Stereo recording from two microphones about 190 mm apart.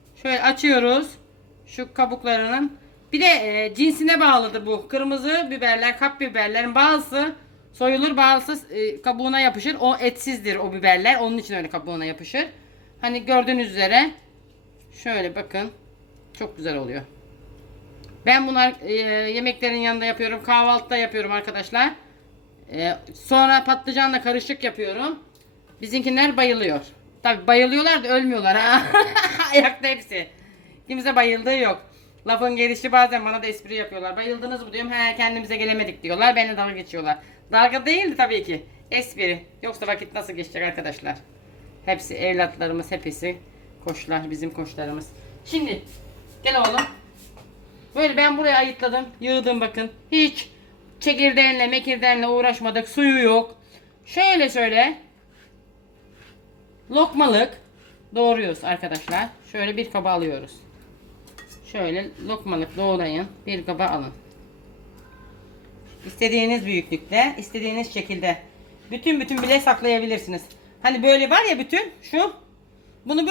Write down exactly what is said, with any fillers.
Şöyle açıyoruz. Şu kabuklarının. Bir de e, cinsine bağlıdır bu. Kırmızı biberler, kapya biberlerin bazısı soyulur, bazısı e, kabuğuna yapışır. O etsizdir o biberler. Onun için öyle kabuğuna yapışır. Hani gördüğünüz üzere şöyle bakın. Çok güzel oluyor. Ben bunlar e, yemeklerin yanında yapıyorum. Kahvaltıda yapıyorum arkadaşlar. E, sonra patlıcanla karışık yapıyorum. Bizimkiler bayılıyor. Tabi bayılıyorlar da ölmüyorlar ha. Ayakta hepsi. Kimse bayıldığı yok. Lafın gelişi bazen bana da espri yapıyorlar. Bayıldınız mı diyorum. He, kendimize gelemedik diyorlar. Benimle dalga geçiyorlar. Dalga değildi tabii ki. Espri. Yoksa vakit nasıl geçecek arkadaşlar? Hepsi evlatlarımız, hepsi koçlar, bizim koçlarımız. Şimdi gel oğlum. Böyle ben buraya ayıtladım. Yığdım bakın. Hiç çekirdeğinle mekirdeğinle uğraşmadık. Suyu yok. Şöyle şöyle lokmalık doğruyoruz arkadaşlar. Şöyle bir kaba alıyoruz. Şöyle lokmalık doğrayın. Bir kaba alın. İstediğiniz büyüklükte, istediğiniz şekilde. Bütün bütün bile saklayabilirsiniz. Hani böyle var ya bütün şu. Bunu böyle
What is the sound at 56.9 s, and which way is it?
Speech, 55° left (ahead or behind).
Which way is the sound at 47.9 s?
55° left (ahead or behind).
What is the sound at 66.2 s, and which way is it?
Speech, 55° left (ahead or behind).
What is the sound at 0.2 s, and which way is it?
Speech, 60° left (ahead or behind).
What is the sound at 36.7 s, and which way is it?
A woman's voice, 55° left (ahead or behind).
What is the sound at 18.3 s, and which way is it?
Speech, 60° left (ahead or behind).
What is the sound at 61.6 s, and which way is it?
Speech, 55° left (ahead or behind).